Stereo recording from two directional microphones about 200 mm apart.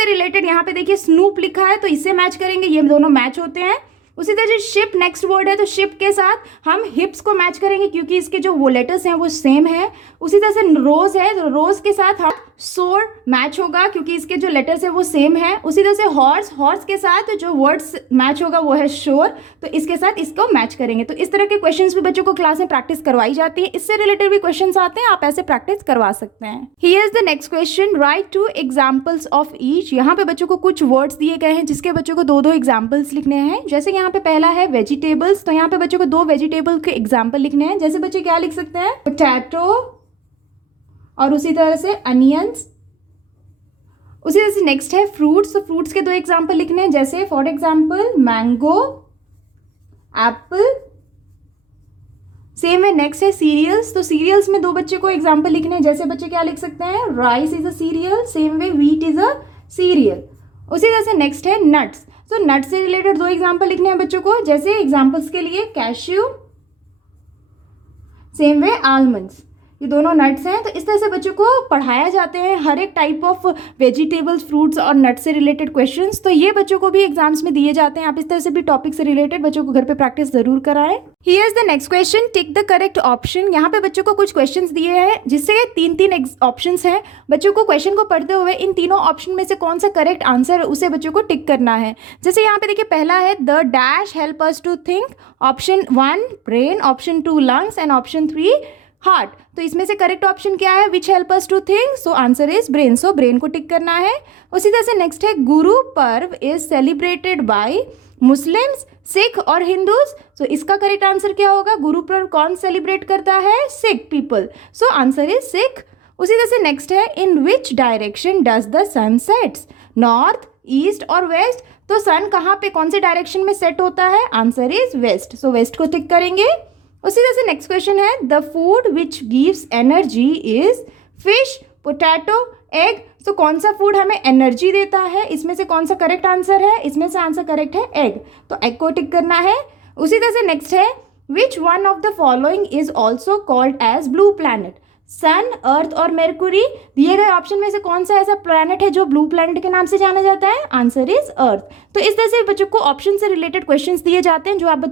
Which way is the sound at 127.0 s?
40° right (ahead or behind).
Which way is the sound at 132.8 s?
35° right (ahead or behind).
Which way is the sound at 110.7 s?
35° right (ahead or behind).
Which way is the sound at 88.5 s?
30° right (ahead or behind).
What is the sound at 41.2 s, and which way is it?
A woman's voice, 25° right (ahead or behind).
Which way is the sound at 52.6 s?
35° right (ahead or behind).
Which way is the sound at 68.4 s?
20° right (ahead or behind).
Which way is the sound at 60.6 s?
30° right (ahead or behind).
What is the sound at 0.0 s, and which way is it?
Speech, 40° right (ahead or behind).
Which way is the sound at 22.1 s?
35° right (ahead or behind).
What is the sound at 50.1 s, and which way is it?
Speech, 25° right (ahead or behind).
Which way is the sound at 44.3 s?
35° right (ahead or behind).